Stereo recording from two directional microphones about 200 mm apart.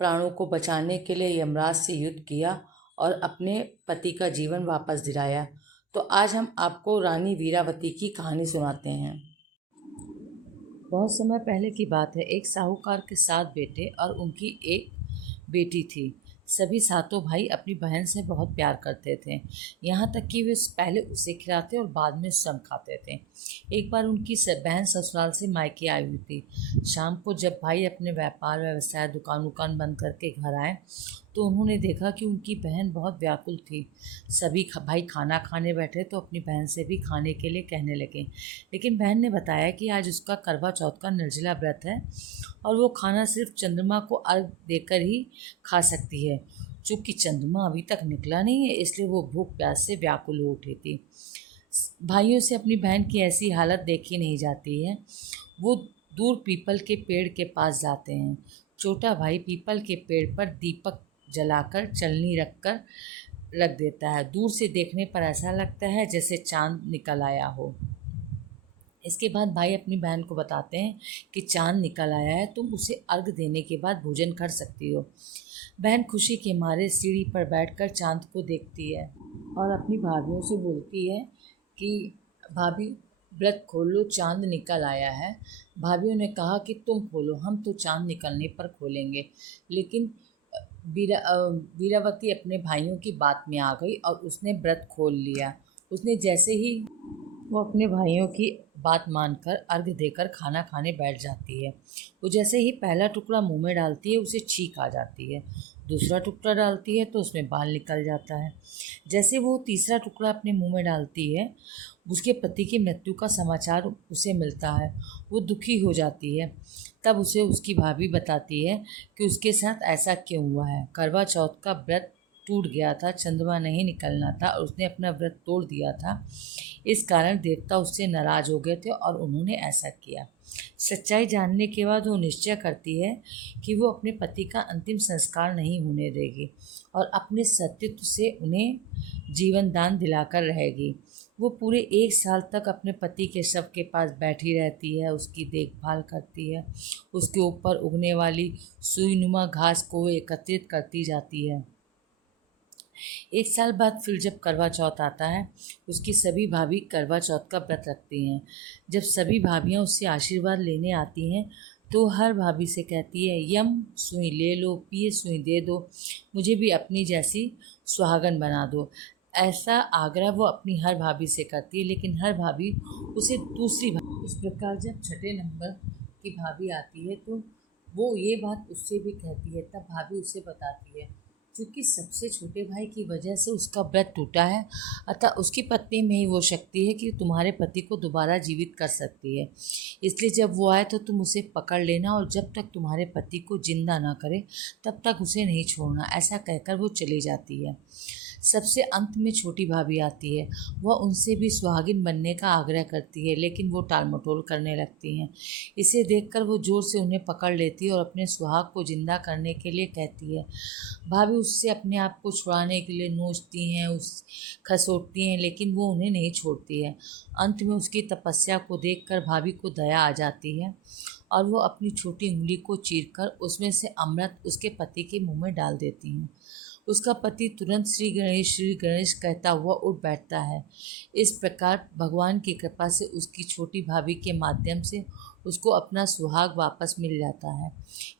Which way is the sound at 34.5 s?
55° right (ahead or behind).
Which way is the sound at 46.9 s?
50° right (ahead or behind).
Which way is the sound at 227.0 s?
50° right (ahead or behind).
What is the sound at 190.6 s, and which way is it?
Speech, 45° right (ahead or behind).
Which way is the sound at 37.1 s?
55° right (ahead or behind).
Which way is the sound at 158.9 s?
50° right (ahead or behind).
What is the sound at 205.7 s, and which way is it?
Speech, 50° right (ahead or behind).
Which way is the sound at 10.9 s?
35° right (ahead or behind).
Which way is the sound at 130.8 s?
45° right (ahead or behind).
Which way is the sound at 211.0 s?
50° right (ahead or behind).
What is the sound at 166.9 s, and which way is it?
A woman's voice, 50° right (ahead or behind).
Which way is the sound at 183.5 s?
45° right (ahead or behind).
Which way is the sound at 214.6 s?
50° right (ahead or behind).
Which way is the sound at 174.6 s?
15° right (ahead or behind).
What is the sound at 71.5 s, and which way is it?
Speech, 50° right (ahead or behind).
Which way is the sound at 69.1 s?
50° right (ahead or behind).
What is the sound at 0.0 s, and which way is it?
A woman's voice, 20° right (ahead or behind).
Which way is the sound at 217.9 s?
50° right (ahead or behind).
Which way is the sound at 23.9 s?
55° right (ahead or behind).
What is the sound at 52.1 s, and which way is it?
Speech, 55° right (ahead or behind).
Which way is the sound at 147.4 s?
50° right (ahead or behind).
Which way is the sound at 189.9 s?
45° right (ahead or behind).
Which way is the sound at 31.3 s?
55° right (ahead or behind).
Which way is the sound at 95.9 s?
25° right (ahead or behind).